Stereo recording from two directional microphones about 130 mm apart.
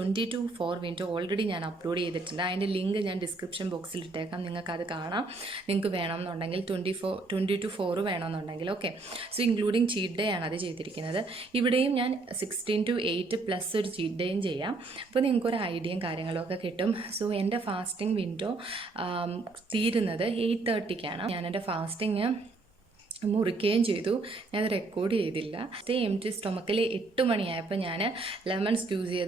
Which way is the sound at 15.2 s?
45° right (ahead or behind).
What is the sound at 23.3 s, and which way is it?
A woman's voice, 45° right (ahead or behind).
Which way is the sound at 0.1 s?
40° right (ahead or behind).